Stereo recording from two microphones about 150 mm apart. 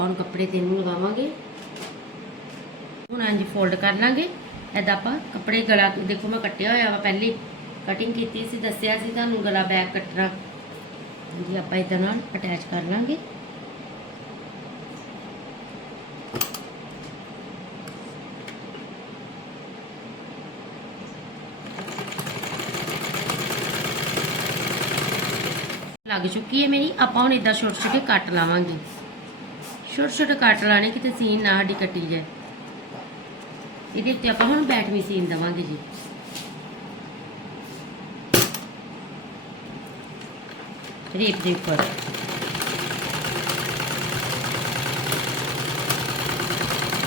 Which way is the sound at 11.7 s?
60° right (ahead or behind).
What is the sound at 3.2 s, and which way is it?
A woman's voice, 90° right.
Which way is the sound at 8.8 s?
60° right (ahead or behind).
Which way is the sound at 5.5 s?
80° right.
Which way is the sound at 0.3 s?
75° right (ahead or behind).